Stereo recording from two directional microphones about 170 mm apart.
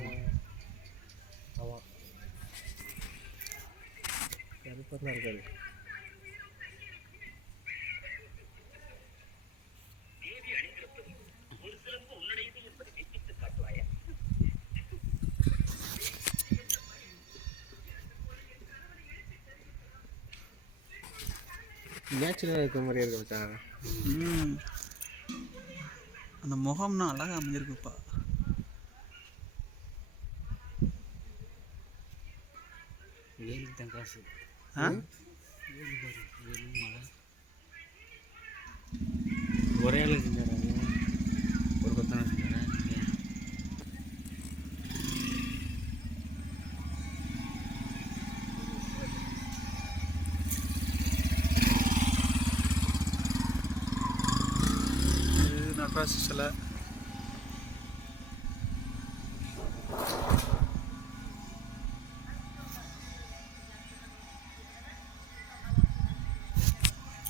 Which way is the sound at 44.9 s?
90° right.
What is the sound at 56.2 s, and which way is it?
Speech, 10° left (ahead or behind).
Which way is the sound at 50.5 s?
90° right.